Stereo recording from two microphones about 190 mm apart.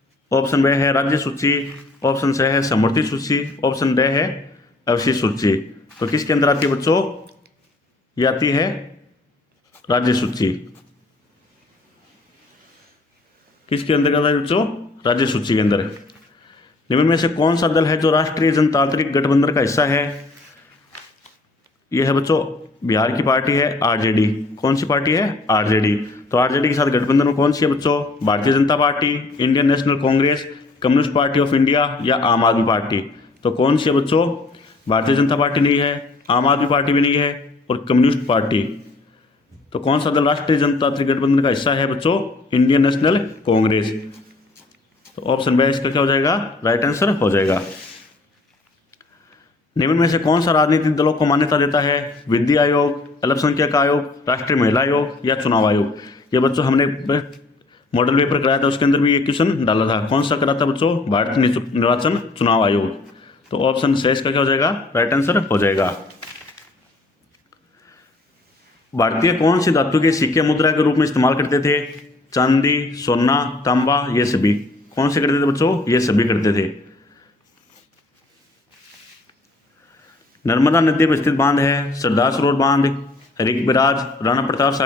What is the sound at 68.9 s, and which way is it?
Mantra, 20° left (ahead or behind).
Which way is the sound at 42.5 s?
25° left (ahead or behind).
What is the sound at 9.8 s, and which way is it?
A man's voice, 20° left (ahead or behind).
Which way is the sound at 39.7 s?
30° left (ahead or behind).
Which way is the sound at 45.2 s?
25° left (ahead or behind).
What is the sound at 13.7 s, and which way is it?
A man's voice, 30° left (ahead or behind).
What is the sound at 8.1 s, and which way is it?
A man's voice, 20° left (ahead or behind).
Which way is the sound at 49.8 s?
20° left (ahead or behind).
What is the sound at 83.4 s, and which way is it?
A man's voice, 20° left (ahead or behind).